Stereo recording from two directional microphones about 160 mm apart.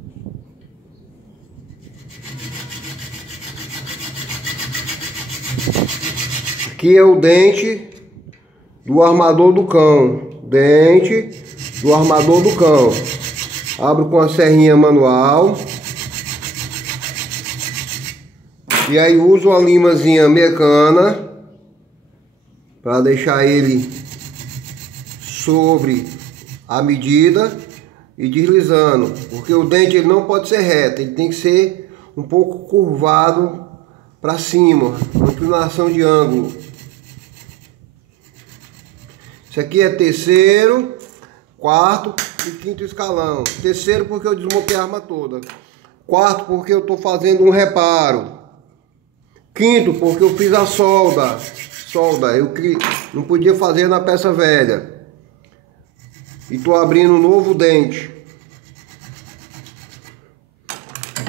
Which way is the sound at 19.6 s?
Centre (ahead or behind).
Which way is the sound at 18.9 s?
25° right (ahead or behind).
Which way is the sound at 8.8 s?
10° right (ahead or behind).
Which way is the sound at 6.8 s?
5° right (ahead or behind).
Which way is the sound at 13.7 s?
5° right (ahead or behind).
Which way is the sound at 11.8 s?
30° right (ahead or behind).